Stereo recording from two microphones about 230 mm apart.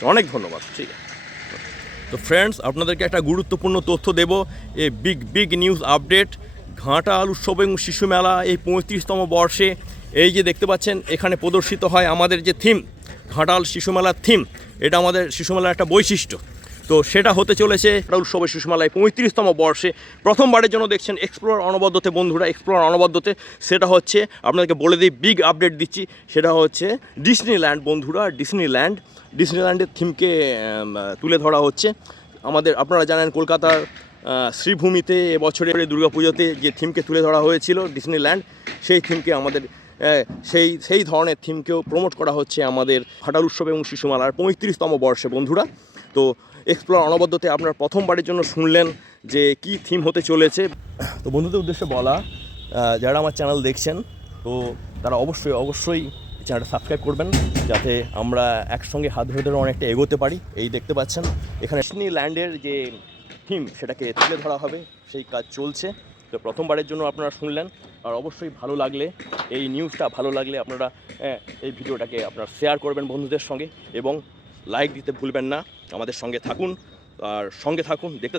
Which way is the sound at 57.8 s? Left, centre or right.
Centre.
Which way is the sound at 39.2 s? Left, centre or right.
Centre.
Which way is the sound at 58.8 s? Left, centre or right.
Centre.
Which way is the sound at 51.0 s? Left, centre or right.
Centre.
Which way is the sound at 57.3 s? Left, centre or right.
Left.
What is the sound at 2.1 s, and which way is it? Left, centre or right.
Speech, centre.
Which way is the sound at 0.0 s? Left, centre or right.
Centre.